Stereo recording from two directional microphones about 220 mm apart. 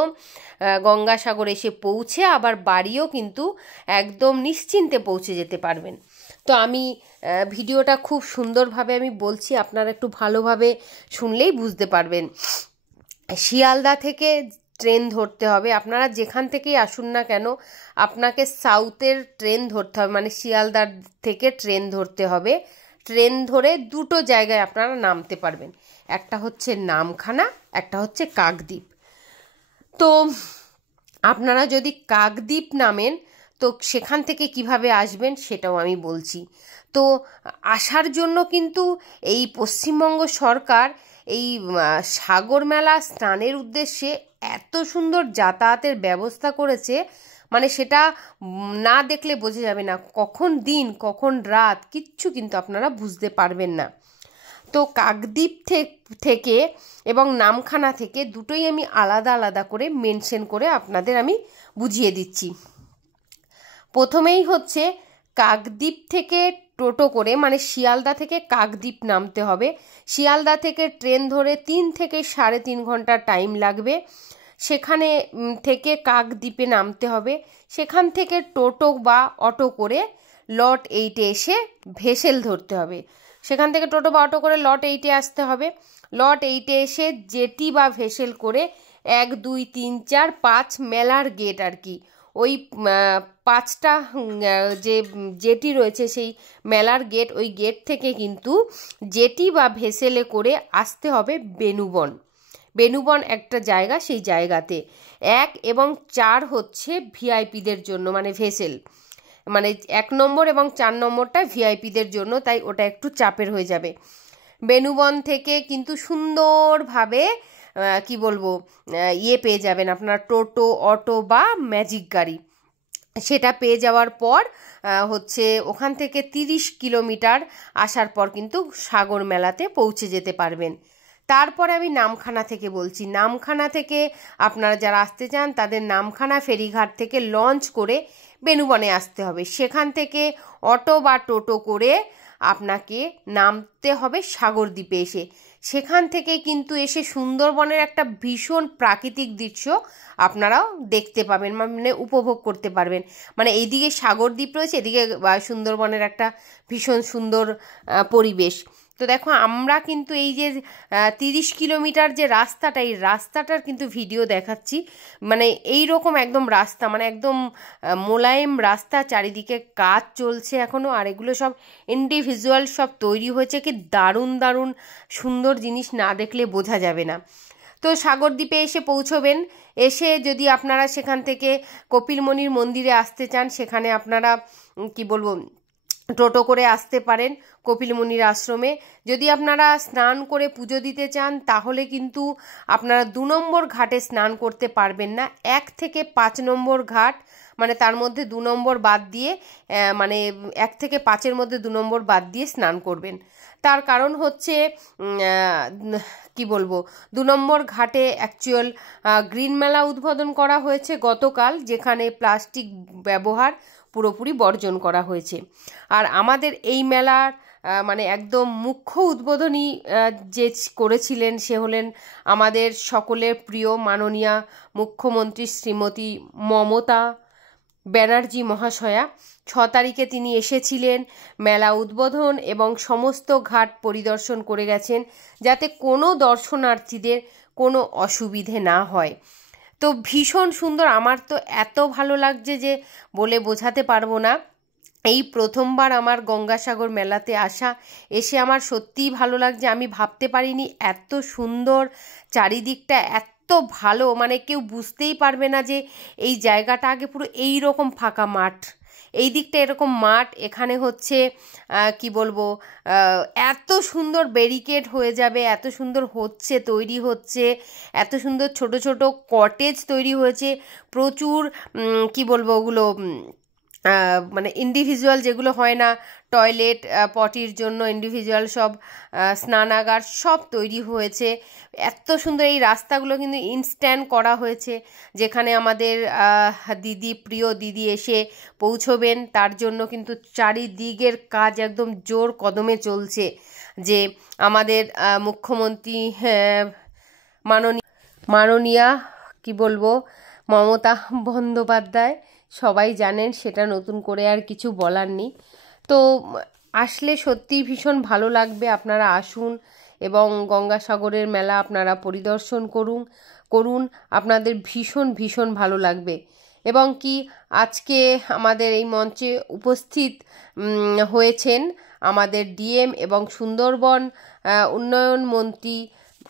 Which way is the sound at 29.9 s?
20° right (ahead or behind).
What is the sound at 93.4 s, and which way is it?
A woman's voice, 15° right (ahead or behind).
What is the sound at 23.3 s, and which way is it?
A woman's voice, 15° right (ahead or behind).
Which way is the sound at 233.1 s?
15° right (ahead or behind).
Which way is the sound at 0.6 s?
10° right (ahead or behind).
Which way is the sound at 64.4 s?
20° right (ahead or behind).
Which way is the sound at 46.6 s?
10° right (ahead or behind).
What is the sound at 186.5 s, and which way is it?
A woman's voice, 15° right (ahead or behind).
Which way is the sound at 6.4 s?
20° right (ahead or behind).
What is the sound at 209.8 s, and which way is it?
A woman's voice, 15° right (ahead or behind).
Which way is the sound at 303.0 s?
20° right (ahead or behind).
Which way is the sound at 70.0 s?
15° right (ahead or behind).